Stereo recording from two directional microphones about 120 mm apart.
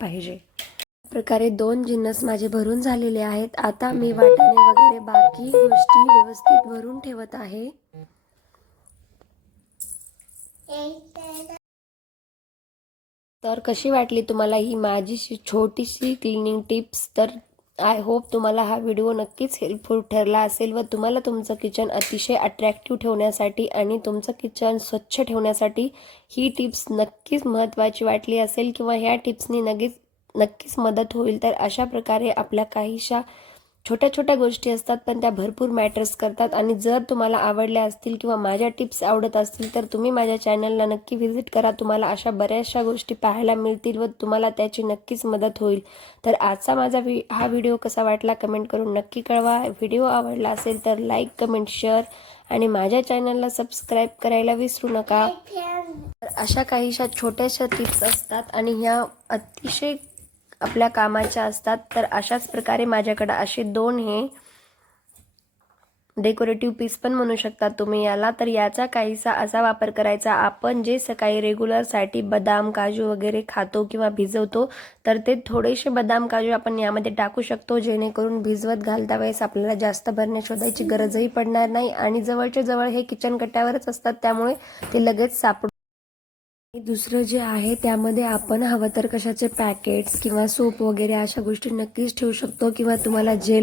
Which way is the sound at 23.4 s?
55° left (ahead or behind).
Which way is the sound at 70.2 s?
15° left (ahead or behind).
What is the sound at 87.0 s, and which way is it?
A woman's voice, 35° left (ahead or behind).